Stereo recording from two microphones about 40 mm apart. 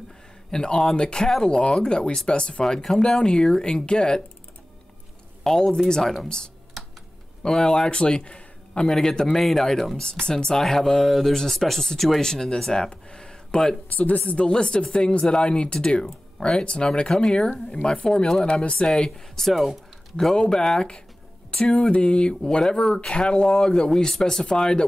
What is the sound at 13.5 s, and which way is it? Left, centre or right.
Speech, left.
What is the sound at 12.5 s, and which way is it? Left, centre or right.
Speech, centre.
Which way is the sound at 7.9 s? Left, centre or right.
Left.